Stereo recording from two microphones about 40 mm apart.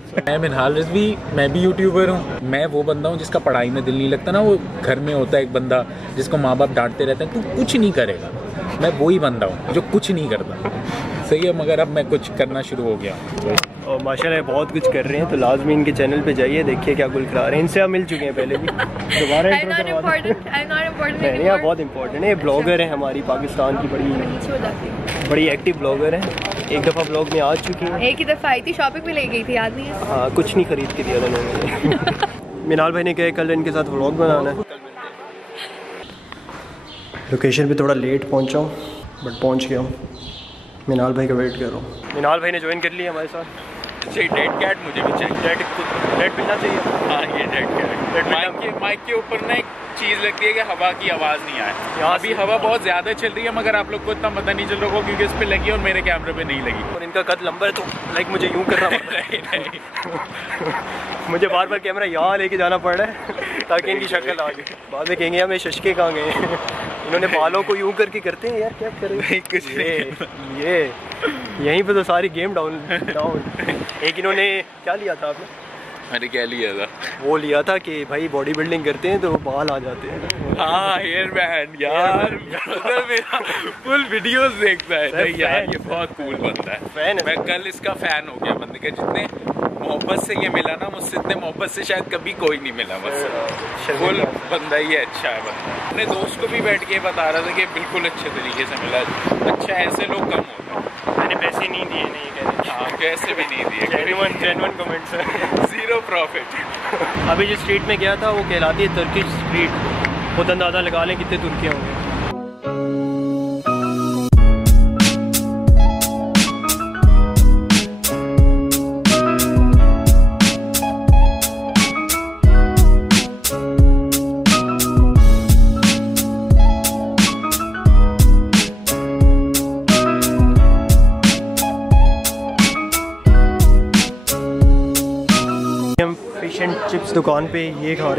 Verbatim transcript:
मैं मिनहाल रिजवी, मैं भी यूट्यूबर हूँ। मैं वो बंदा हूँ जिसका पढ़ाई में दिल नहीं लगता ना, वो घर में होता है एक बंदा जिसको माँ बाप डांटते रहते हैं तू कुछ नहीं करेगा। मैं वही बंदा हूँ जो कुछ नहीं करता, सही है, मगर अब मैं कुछ करना शुरू हो गया और माशाल्लाह बहुत कुछ कर रहे हैं। तो लाजमी इनके चैनल पे जाइए, देखिए क्या गुल खिला रहे हैं। इनसे हम मिल चुके हैं पहले भी, दोबारा नहीं, आप बहुत इंपॉर्टेंट है। ब्लॉगर हैं हमारी पाकिस्तान की, बड़ी बड़ी एक्टिव ब्लॉगर हैं। एक दफ़ा ब्लॉग में आ चुकी हैं, एक ही दफ़ा आई थी, शॉपिंग में ले गई थी, याद नहीं है? हाँ, कुछ नहीं खरीद के दिया था उन्होंने। मिनाल भाई ने कहा कल इनके साथ व्लॉग बनाना है। लोकेशन पे थोड़ा लेट पहुंचा हूँ बट पहुंच गया हूँ। मिनाल भाई का वेट कर रहा हूँ। मिनाल भाई ने ज्वाइन कर लिया हमारे साथ। अच्छा, डेड कैट मुझे भी चाहिए। डेड डेड मिलना चाहिए। हाँ, ये डेड कैट। माइक के माइक के ऊपर ना एक चीज़ लगती है कि हवा की आवाज़ नहीं आए। यहाँ अभी हवा बहुत ज़्यादा चल रही है, मगर आप लोग को इतना पता नहीं चल रहा होगा क्योंकि इस पर लगी और मेरे कैमरे पे नहीं लगी। और इनका कद लंबा है तो लाइक मुझे यूँ करना पड़ रहा है। मुझे बार बार कैमरा यहाँ लेके जाना पड़ रहा है ताकि इनकी शक्ल आ जाए। बाद में कहेंगे हमें शशके कहाँ गए। इन्होंने बालों को यूँ करके करते हैं यार, क्या करें। कुछ ये ये यहीं पे तो सारी गेम डाउन डाउन। एक इन्होंने क्या लिया था आपने? मैंने क्या लिया था? वो लिया था कि भाई बॉडी बिल्डिंग करते हैं तो बाल आ जाते हैं। हाँ, हेयर बैंड यार, फुल वीडियोस देखता है। नहीं यार, ये बहुत कूल बंदा है। फैन मैं कल इसका फैन हो गया बंदे के। जितने मोहब्बत से ये मिला ना मुझसे, इतने मोहब्बत से शायद कभी कोई नहीं मिला मुझसे। फुल बंदा ही अच्छा है बंदा। अपने दोस्त को भी बैठ के बता रहा था कि बिल्कुल अच्छे तरीके से मिला। अच्छा, ऐसे लोग कम होते हैं। मैंने पैसे नहीं दिए, नहीं कह हाँ, पैसे भी नहीं दिए। जेन्युइन जेन्युइन कमेंट्स है, जीरो प्रॉफिट। अभी जिस स्ट्रीट में गया था वो कहलाती है तुर्किश स्ट्रीट। खुद अंदाज़ा लगा लें कितने तुर्कियाँ होंगे। चिप्स दुकान पे ये खा रहे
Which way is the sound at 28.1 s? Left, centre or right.
Centre.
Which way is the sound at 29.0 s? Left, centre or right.
Centre.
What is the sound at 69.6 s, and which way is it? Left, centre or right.
Speech, centre.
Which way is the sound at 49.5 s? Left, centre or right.
Right.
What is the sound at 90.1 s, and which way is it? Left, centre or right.
Speech, centre.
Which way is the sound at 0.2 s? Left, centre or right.
Centre.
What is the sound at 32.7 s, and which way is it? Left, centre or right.
A man's voice, centre.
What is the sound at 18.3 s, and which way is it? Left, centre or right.
Speech, centre.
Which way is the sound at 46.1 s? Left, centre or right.
Centre.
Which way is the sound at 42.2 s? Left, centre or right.
Centre.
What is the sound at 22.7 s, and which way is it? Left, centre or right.
Speech, centre.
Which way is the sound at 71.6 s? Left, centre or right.
Centre.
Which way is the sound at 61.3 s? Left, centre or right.
Centre.